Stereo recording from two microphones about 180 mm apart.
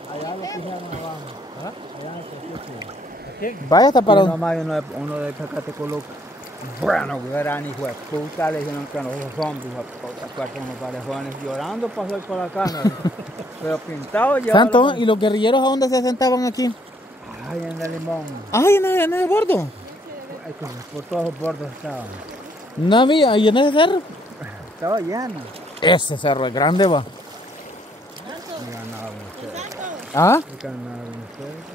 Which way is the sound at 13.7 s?
10° left (ahead or behind).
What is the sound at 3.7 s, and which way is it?
Speech, 25° left (ahead or behind).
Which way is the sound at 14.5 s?
25° left (ahead or behind).